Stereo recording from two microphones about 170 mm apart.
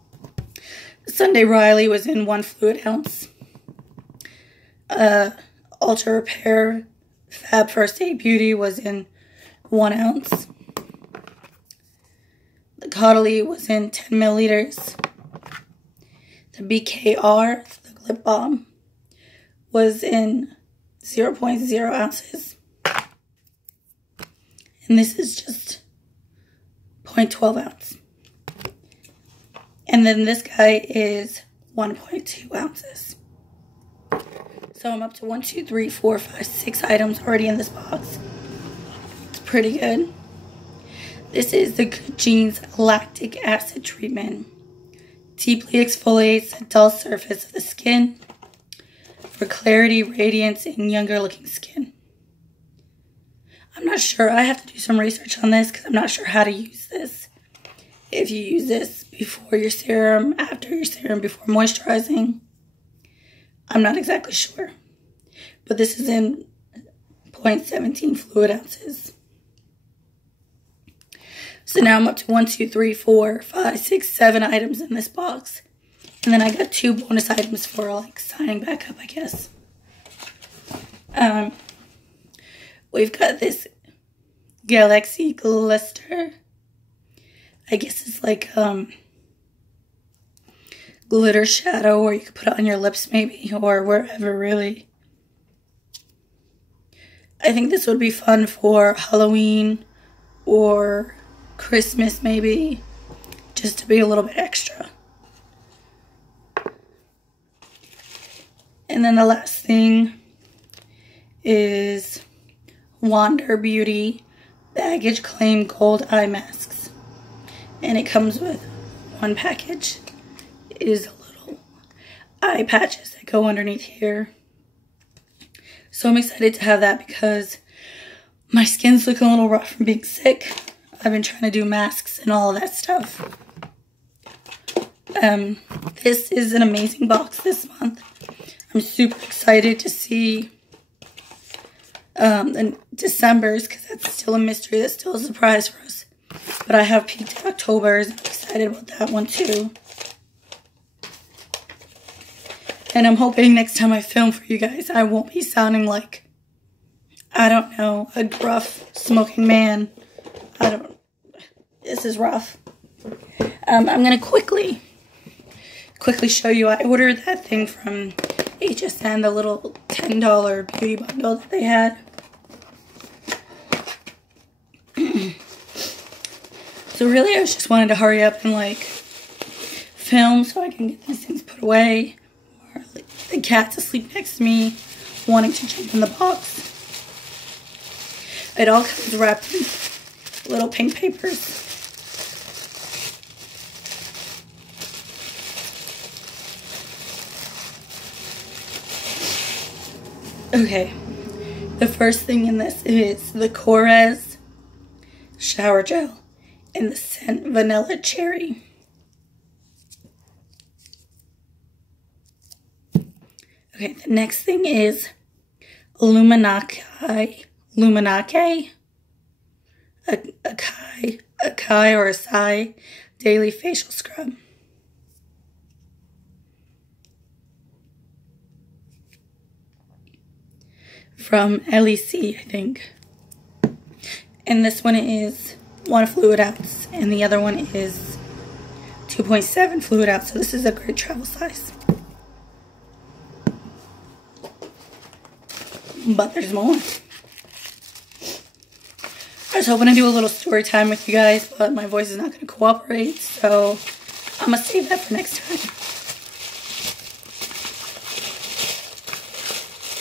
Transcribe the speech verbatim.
Sunday Riley was in one fluid ounce. Uh, Ultra Repair Fab First Aid Beauty was in one ounce. The Caudalie was in ten milliliters. The B K R, the lip balm, was in zero point zero ounces. And this is just zero point one two ounce. And then this guy is one point two ounces. So I'm up to one, two, three, four, five, six items already in this box. It's pretty good. This is the Good Genes Lactic Acid Treatment. Deeply exfoliates the dull surface of the skin for clarity, radiance, and younger looking skin. I'm not sure. I have to do some research on this because I'm not sure how to use this. If you use this before your serum, after your serum, before moisturizing, I'm not exactly sure. But this is in zero point one seven fluid ounces. So now I'm up to one, two, three, four, five, six, seven items in this box. And then I got two bonus items for like signing back up, I guess. Um, we've got this Galaxy Glister. I guess it's like um, glitter shadow, or you could put it on your lips maybe, or wherever really. I think this would be fun for Halloween or Christmas maybe, just to be a little bit extra. And then the last thing is Wander Beauty Baggage Claim Gold Eye Masks. And it comes with one package. It is little eye patches that go underneath here. So I'm excited to have that because my skin's looking a little rough from being sick. I've been trying to do masks and all of that stuff. Um, this is an amazing box this month. I'm super excited to see um, the December's, because that's still a mystery. That's still a surprise for us. But I have peeked October's. I'm excited about that one too. And I'm hoping next time I film for you guys, I won't be sounding like, I don't know, a gruff smoking man. I don't, this is rough. Um, I'm going to quickly, quickly show you. I ordered that thing from H S N, the little ten dollar beauty bundle that they had. So really, I just wanted to hurry up and like film so I can get these things put away. Or like, the cat's asleep next to me, wanting to jump in the box. It all comes wrapped in little pink papers. Okay, the first thing in this is the Korres shower gel in the scent Vanilla Cherry. Okay, the next thing is Luminacae, Luminacae, Acai, Acai or Acai Daily Facial Scrub. From L E C, I think. And this one is one fluid ounce, and the other one is two point seven fluid ounce. So this is a great travel size. But there's more. I was hoping to do a little story time with you guys, but my voice is not going to cooperate, so I'm going to save that for next time.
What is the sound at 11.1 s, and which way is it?
Crumpling, 5° right (ahead or behind).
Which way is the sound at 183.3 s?
Centre (ahead or behind).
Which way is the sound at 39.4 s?
Centre (ahead or behind).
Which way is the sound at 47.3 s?
Centre (ahead or behind).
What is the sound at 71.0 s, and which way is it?
Speech, centre (ahead or behind).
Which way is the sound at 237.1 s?
5° left (ahead or behind).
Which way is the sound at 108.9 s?
5° right (ahead or behind).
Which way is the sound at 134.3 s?
40° right (ahead or behind).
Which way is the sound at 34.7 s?
Centre (ahead or behind).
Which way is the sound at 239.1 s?
5° left (ahead or behind).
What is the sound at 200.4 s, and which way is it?
A woman's voice, centre (ahead or behind).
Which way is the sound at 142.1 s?
Centre (ahead or behind).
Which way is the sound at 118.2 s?
Centre (ahead or behind).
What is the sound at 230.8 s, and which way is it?
A woman's voice, 5° left (ahead or behind).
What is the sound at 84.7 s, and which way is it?
Speech, centre (ahead or behind).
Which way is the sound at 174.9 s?
Centre (ahead or behind).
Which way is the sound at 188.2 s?
Centre (ahead or behind).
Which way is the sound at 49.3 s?
Centre (ahead or behind).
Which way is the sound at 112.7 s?
Centre (ahead or behind).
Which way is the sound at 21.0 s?
Centre (ahead or behind).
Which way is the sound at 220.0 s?
5° left (ahead or behind).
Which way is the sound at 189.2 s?
Centre (ahead or behind).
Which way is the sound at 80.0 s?
40° right (ahead or behind).